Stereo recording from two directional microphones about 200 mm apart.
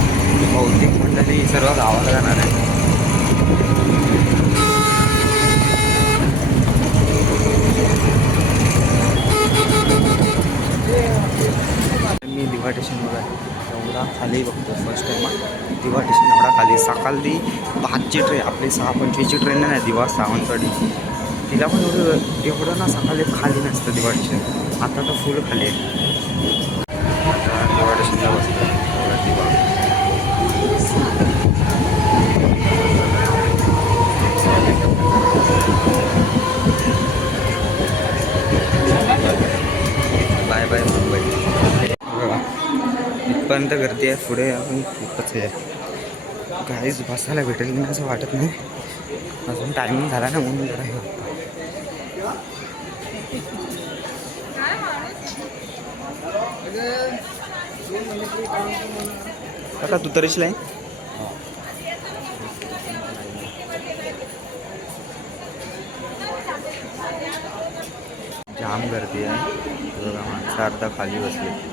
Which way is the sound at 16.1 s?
15° right (ahead or behind).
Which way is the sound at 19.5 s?
5° right (ahead or behind).